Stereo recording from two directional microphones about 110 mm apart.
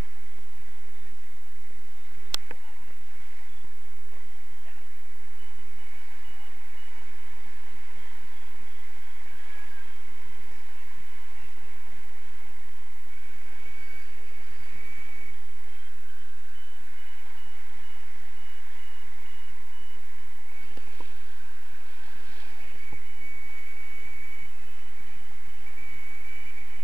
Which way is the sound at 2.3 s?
30° right (ahead or behind).